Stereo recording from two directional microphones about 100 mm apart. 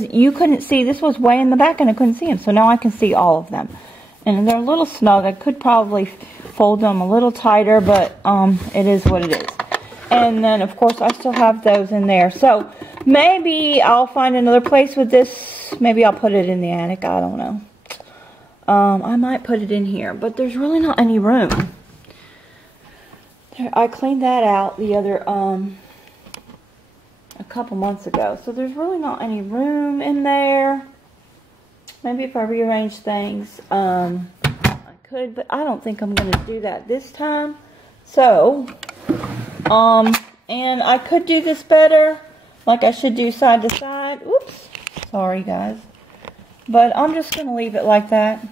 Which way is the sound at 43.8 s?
55° left (ahead or behind).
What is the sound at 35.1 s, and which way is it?
Speech, 20° left (ahead or behind).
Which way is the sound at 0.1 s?
20° left (ahead or behind).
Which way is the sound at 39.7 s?
50° left (ahead or behind).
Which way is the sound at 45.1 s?
30° left (ahead or behind).